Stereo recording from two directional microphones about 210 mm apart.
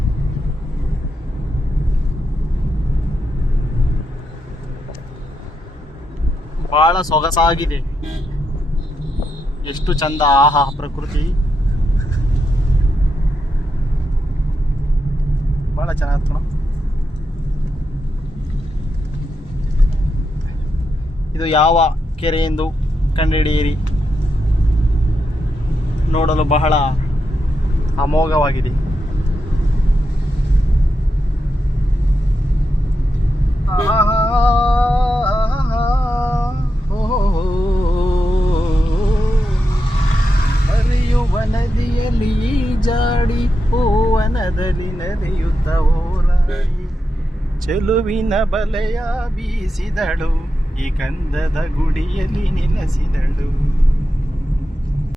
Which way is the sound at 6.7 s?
25° left (ahead or behind).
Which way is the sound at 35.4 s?
25° left (ahead or behind).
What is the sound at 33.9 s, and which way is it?
Speech, 25° left (ahead or behind).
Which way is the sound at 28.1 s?
15° left (ahead or behind).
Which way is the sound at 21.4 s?
25° left (ahead or behind).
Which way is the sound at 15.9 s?
10° left (ahead or behind).